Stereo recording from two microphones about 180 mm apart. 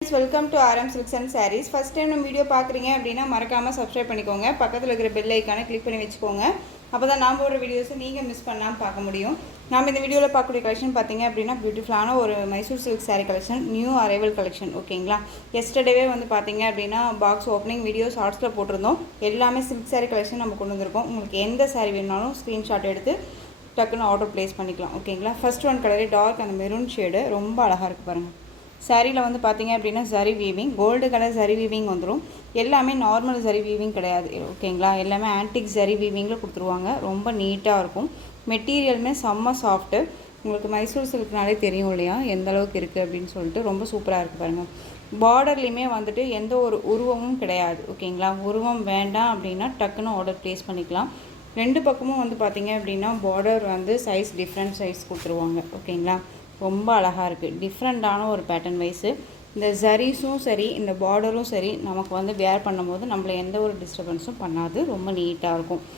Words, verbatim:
Welcome to RM silks and saris. First time நம்ம video பார்க்குறீங்க அப்படின்னா மறக்காமல் சப்ஸ்கிரைப் பண்ணிக்கோங்க. பக்கத்தில் இருக்கிற பெல் ஐக்கானை கிளிக் பண்ணி வச்சுக்கோங்க. அப்போ தான் நான் போடுற வீடியோஸை நீங்கள் மிஸ் பண்ணாமல் பார்க்க முடியும். நம்ம இந்த வீடியோவில் பார்க்கக்கூடிய கலெக்ஷன் பார்த்தீங்க அப்படின்னா பியூட்டிஃபுல்லான ஒரு Mysore silk sari collection, new arrival collection. ஓகேங்களா, எஸ்டர்டேவே வந்து பார்த்தீங்க அப்படின்னா பாக்ஸ் ஓப்பனிங் வீடியோ ஷார்ட்ஸில் போட்டிருந்தோம். எல்லாமே சில்க் சாரீ கலெக்ஷன் நம்ம கொண்டு வந்திருக்கோம். உங்களுக்கு எந்த சாரீ வேணுனாலும் ஸ்க்ரீன்ஷாட் எடுத்து டக்குன்னு ஆர்டர் ப்ளேஸ் பண்ணிக்கலாம். ஓகேங்களா, ஃபஸ்ட் ஒன் கலரே டார்க் அந்த மெரூன் ஷேடு ரொம்ப அழகாக இருக்குது பாருங்கள். சாரியில் வந்து பார்த்திங்க அப்படின்னா சரி வீவிங், கோல்டு கலர் சரி வீவிங் வந்துடும். எல்லாமே நார்மல் சரி வீவிங் கிடையாது. ஓகேங்களா, எல்லாமே ஆன்டிக் சரி வீவிங்கில் கொடுத்துருவாங்க. ரொம்ப நீட்டாக இருக்கும். மெட்டீரியலுமே செம்ம சாஃப்ட்டு. உங்களுக்கு மைசூர் சில்க்னாலே தெரியும் இல்லையா எந்த அளவுக்கு இருக்குது அப்படின்னு சொல்லிட்டு. ரொம்ப சூப்பராக இருக்குது பாருங்கள். பார்டர்லேயுமே வந்துட்டு எந்த ஒரு உருவமும் கிடையாது. ஓகேங்களா, உருவம் வேண்டாம் அப்படின்னா டக்குன்னு ஆர்டர் ப்ளேஸ் பண்ணிக்கலாம். ரெண்டு பக்கமும் வந்து பார்த்திங்க அப்படின்னா பார்டர் வந்து சைஸ் டிஃப்ரெண்ட் சைஸ் கொடுத்துருவாங்க. ஓகேங்களா, ரொம்ப அழகாக இருக்குது. டிஃப்ரெண்ட்டான ஒரு பேட்டர்ன் வைஸு. இந்த ஜரீஸும் சரி இந்த பார்டரும் சரி நமக்கு வந்து வேர் பண்ணும்போது நம்மளை எந்த ஒரு டிஸ்டர்பன்ஸும் பண்ணாது. ரொம்ப நீட்டாக இருக்கும்.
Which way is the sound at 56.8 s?
30° left (ahead or behind).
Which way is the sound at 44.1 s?
30° left (ahead or behind).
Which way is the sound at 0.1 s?
35° left (ahead or behind).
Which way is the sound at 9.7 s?
30° left (ahead or behind).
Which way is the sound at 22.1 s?
35° left (ahead or behind).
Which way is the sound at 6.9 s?
30° left (ahead or behind).